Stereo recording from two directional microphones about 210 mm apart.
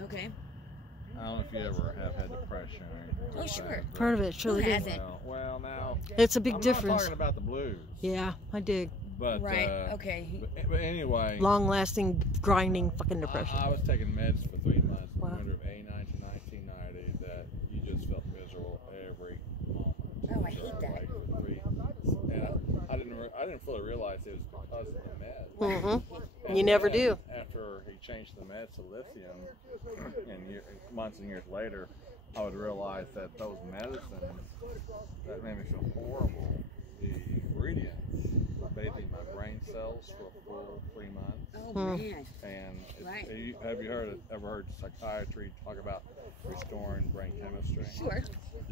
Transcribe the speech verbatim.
Okay. I don't know if you ever have had depression or anything. Oh, sure. That, Part of it's really good. Well, well, now it's a big I'm difference. I'm talking about the blues. Yeah, I dig. But, right. Uh, okay. But, but anyway. Long-lasting, grinding, fucking depression. I, I was taking meds for three months. Wow. From A nine to nineteen ninety. That you just felt miserable every moment. Oh, I hate so, that. Like, for three, and I, I didn't. Re I didn't fully realize it was because of the meds. Mm-hmm. You never do. After he changed the meds to lithium, and year, months and years later, I would realize that those medicines that made me feel horrible. The ingredients were bathing my brain cells for a full three months. Oh man! And right. it, have you heard ever heard psychiatry talk about restoring brain chemistry? Sure.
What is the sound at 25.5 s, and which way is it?
Speech, 5° right (ahead or behind).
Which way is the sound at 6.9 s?
35° left (ahead or behind).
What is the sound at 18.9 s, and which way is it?
Air conditioning, 35° left (ahead or behind).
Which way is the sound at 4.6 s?
40° left (ahead or behind).